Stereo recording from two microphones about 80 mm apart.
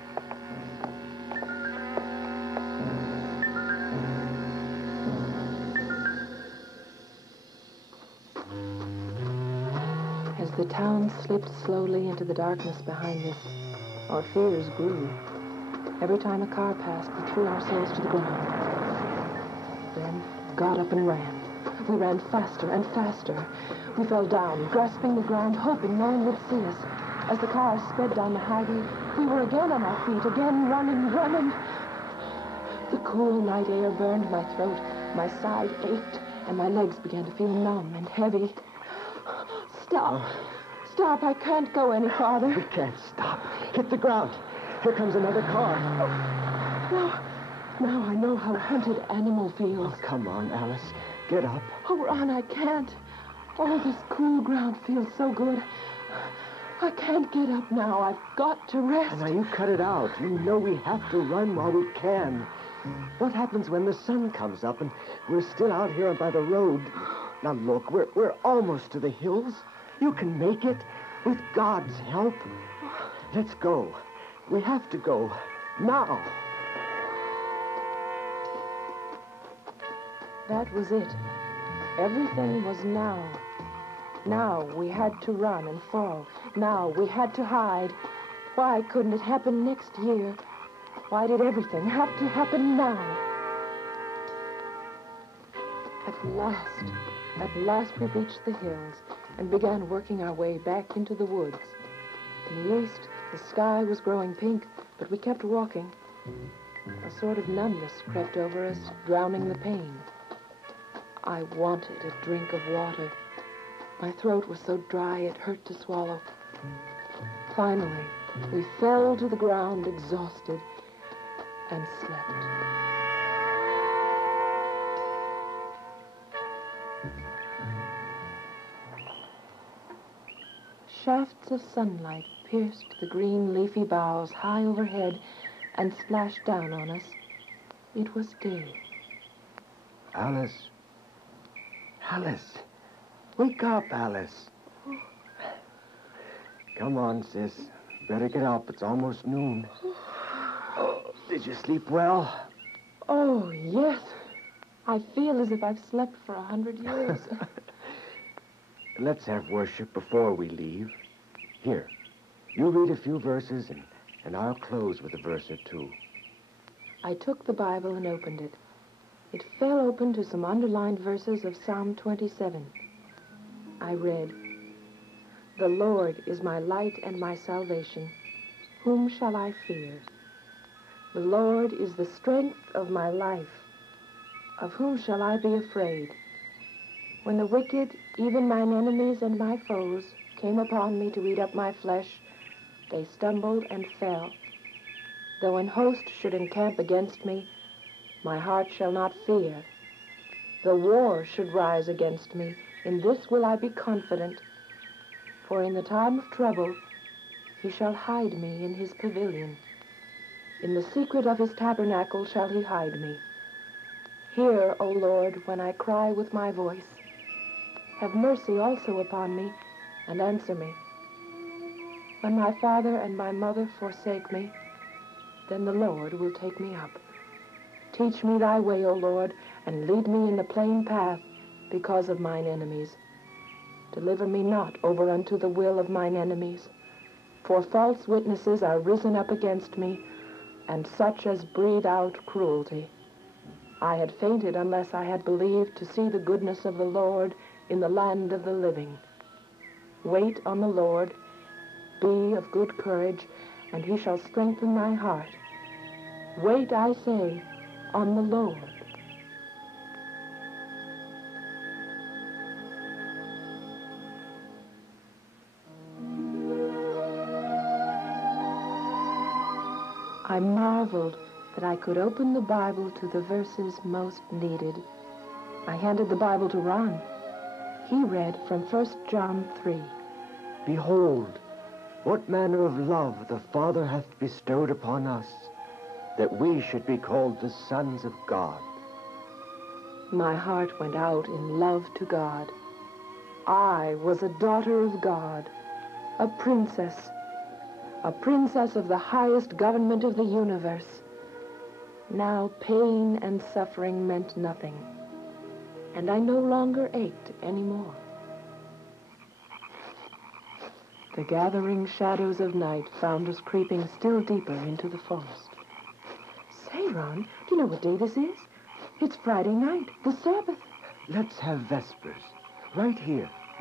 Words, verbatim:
As the town slipped slowly into the darkness behind us, our fears grew. Every time a car passed, we threw ourselves to the ground. Then got up and ran. We ran faster and faster. We fell down, grasping the ground, hoping no one would see us. As the car sped down the highway, we were again on our feet, again running, running. The cool night air burned my throat. My side ached, and my legs began to feel numb and heavy. Stop. Stop. I can't go any farther. We can't stop. Hit the ground. Here comes another car. Now, now I know how a hunted animal feels. Oh, come on, Alice. Get up. Oh, Ron, I can't. Oh, this cool ground feels so good. I can't get up now. I've got to rest. Now, you cut it out. You know we have to run while we can. What happens when the sun comes up and we're still out here by the road? Now, look, we're, we're almost to the hills. You can make it with God's help. Let's go. We have to go now. That was it. Everything was now. Now we had to run and fall. Now we had to hide. Why couldn't it happen next year? Why did everything have to happen now? At last, at last we reached the hills and began working our way back into the woods. In the east, the sky was growing pink, but we kept walking. A sort of numbness crept over us, drowning the pain. I wanted a drink of water. My throat was so dry it hurt to swallow. Finally, we fell to the ground exhausted and slept. Shafts of sunlight pierced the green leafy boughs high overhead and splashed down on us. It was day. Alice. Alice. Wake up, Alice. Oh. Come on, sis. Better get up. It's almost noon. Oh, did you sleep well? Oh, yes. I feel as if I've slept for a hundred years. Let's have worship before we leave. Here, you read a few verses, and, and I'll close with a verse or two. I took the Bible and opened it. It fell open to some underlined verses of Psalm twenty-seven. I read, "The Lord is my light and my salvation. Whom shall I fear? The Lord is the strength of my life. Of whom shall I be afraid? When the wicked, even mine enemies and my foes, came upon me to eat up my flesh, they stumbled and fell. Though an host should encamp against me, my heart shall not fear. Though war should rise against me, in this will I be confident. For in the time of trouble, he shall hide me in his pavilion. In the secret of his tabernacle shall he hide me. Hear, O Lord, when I cry with my voice. Have mercy also upon me, and answer me. When my father and my mother forsake me, then the Lord will take me up. Teach me thy way, O Lord, and lead me in the plain path because of mine enemies. Deliver me not over unto the will of mine enemies. For false witnesses are risen up against me, and such as breathe out cruelty. I had fainted unless I had believed to see the goodness of the Lord in the land of the living. Wait on the Lord, be of good courage, and he shall strengthen thy heart. Wait, I say, on the Lord." I marveled that I could open the Bible to the verses most needed. I handed the Bible to Ron. He read from First John three. "Behold, what manner of love the Father hath bestowed upon us, that we should be called the sons of God." My heart went out in love to God. I was a daughter of God, a princess, a princess of the highest government of the universe. Now pain and suffering meant nothing, and I no longer ached anymore. The gathering shadows of night found us creeping still deeper into the forest. "Say, Ron, do you know what day this is? It's Friday night, the Sabbath." "Let's have Vespers, right here.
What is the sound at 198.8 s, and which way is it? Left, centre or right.
Speech, right.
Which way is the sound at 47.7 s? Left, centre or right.
Right.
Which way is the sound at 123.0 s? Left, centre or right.
Right.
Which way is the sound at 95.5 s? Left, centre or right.
Right.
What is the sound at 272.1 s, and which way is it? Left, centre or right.
Speech, right.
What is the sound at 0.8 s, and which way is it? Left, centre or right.
Music, right.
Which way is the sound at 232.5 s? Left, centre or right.
Right.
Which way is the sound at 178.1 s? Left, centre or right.
Right.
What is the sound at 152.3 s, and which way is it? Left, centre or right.
Wild animals, right.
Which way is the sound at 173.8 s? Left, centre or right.
Right.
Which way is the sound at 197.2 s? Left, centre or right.
Right.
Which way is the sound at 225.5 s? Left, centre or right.
Right.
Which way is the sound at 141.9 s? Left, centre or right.
Right.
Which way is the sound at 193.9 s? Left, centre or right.
Right.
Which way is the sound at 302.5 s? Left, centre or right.
Right.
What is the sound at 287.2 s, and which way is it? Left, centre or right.
A man's voice, right.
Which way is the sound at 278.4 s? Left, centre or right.
Right.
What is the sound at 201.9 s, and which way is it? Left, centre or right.
Speech, right.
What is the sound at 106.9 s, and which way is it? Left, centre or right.
A woman's voice, right.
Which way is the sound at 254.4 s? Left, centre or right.
Right.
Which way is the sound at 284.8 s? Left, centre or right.
Right.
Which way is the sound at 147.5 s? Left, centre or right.
Right.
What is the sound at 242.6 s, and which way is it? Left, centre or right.
Speech, right.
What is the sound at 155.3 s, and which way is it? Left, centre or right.
A woman's voice, right.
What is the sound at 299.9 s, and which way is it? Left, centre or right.
A man's voice, right.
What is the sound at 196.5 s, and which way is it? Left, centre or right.
Speech, right.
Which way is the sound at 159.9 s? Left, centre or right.
Right.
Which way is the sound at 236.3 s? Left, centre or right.
Right.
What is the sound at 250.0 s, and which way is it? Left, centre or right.
Speech, right.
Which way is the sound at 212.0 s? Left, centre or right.
Right.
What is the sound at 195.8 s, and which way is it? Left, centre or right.
Speech, right.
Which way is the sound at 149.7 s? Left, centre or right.
Right.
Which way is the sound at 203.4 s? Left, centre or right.
Right.